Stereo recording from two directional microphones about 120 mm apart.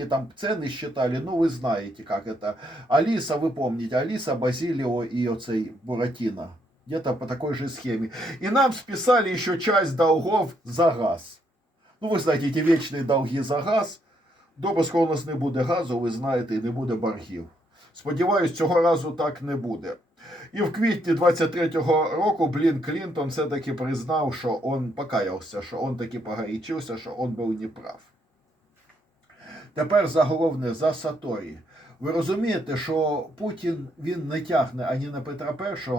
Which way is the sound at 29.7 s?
50° right (ahead or behind).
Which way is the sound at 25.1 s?
Centre (ahead or behind).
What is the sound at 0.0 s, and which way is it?
Speech, 40° right (ahead or behind).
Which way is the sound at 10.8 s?
45° right (ahead or behind).